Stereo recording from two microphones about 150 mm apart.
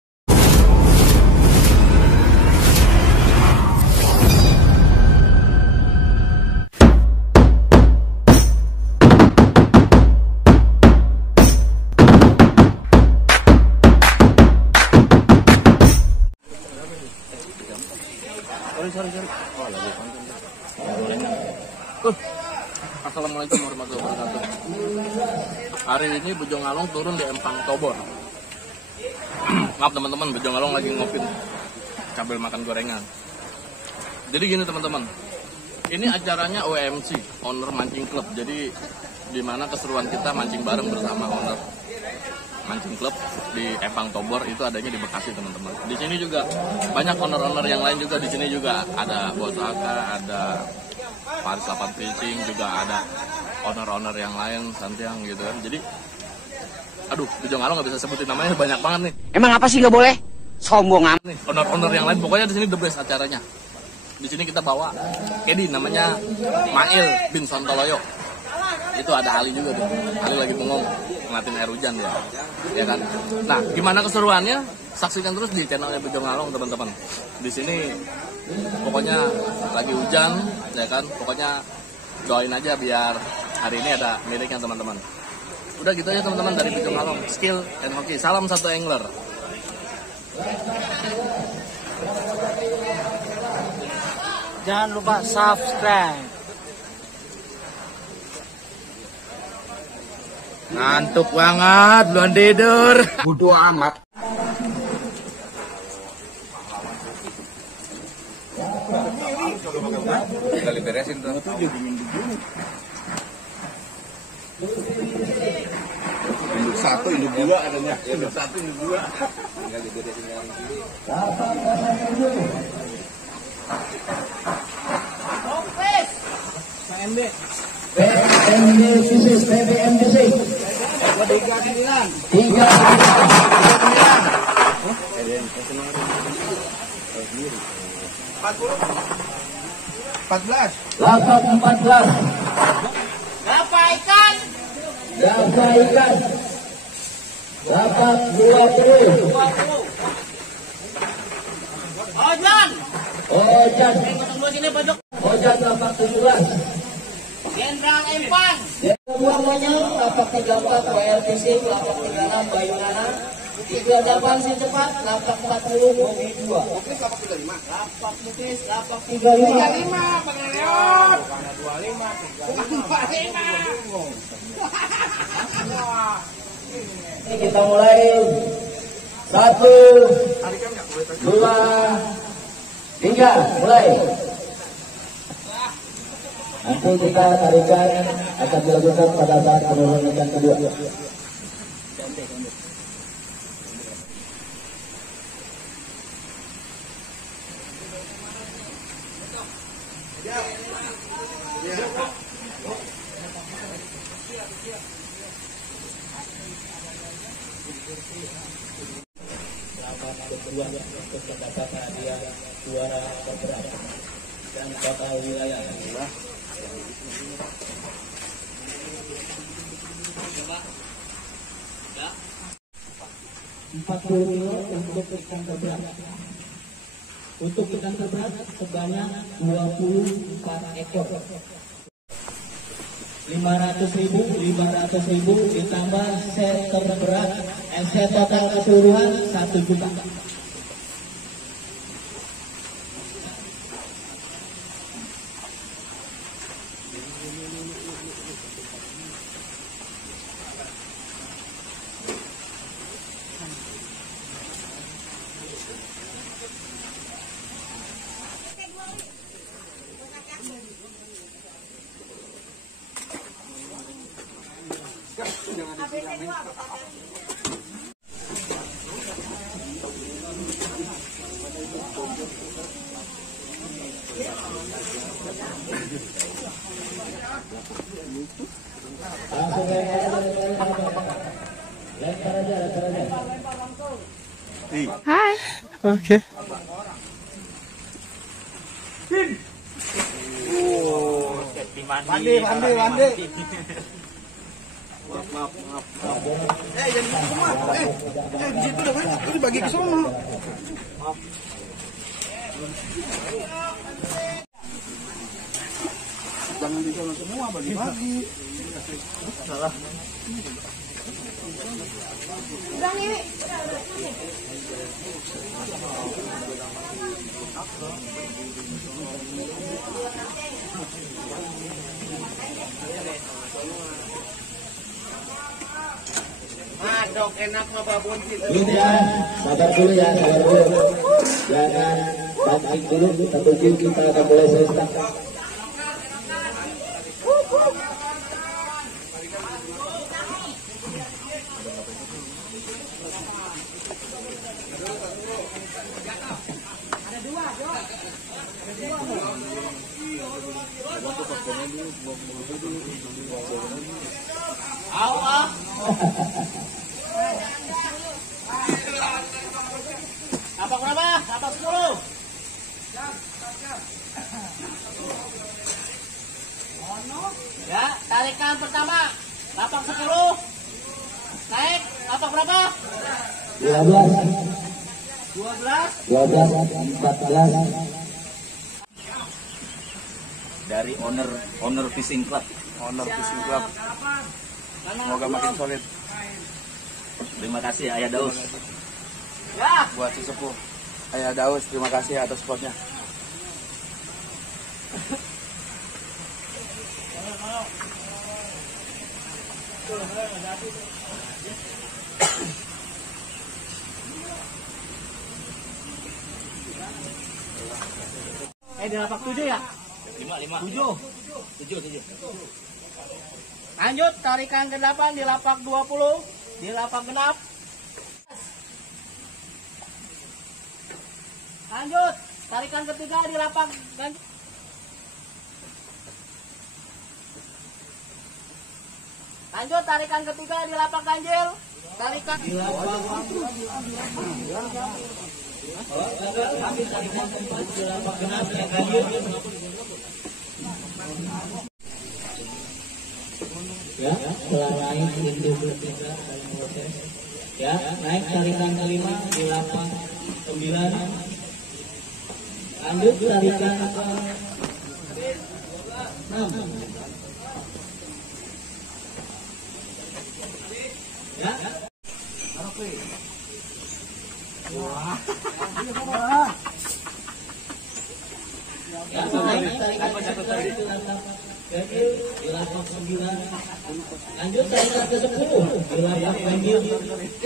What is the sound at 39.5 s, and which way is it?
Speech, 5° left (ahead or behind).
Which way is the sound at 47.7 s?
15° left (ahead or behind).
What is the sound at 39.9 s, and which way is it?
A man's voice, 15° left (ahead or behind).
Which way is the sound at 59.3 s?
Centre (ahead or behind).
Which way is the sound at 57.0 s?
20° left (ahead or behind).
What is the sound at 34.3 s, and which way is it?
A man's voice, 15° left (ahead or behind).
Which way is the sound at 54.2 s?
15° left (ahead or behind).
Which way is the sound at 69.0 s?
25° left (ahead or behind).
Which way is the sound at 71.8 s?
25° left (ahead or behind).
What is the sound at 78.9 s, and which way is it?
A man's voice, 25° left (ahead or behind).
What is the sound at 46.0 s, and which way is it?
A man's voice, centre (ahead or behind).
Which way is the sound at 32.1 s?
20° left (ahead or behind).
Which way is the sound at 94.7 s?
5° left (ahead or behind).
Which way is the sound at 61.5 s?
10° left (ahead or behind).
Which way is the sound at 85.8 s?
20° left (ahead or behind).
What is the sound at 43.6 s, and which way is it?
A man's voice, 15° left (ahead or behind).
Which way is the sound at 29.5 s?
15° left (ahead or behind).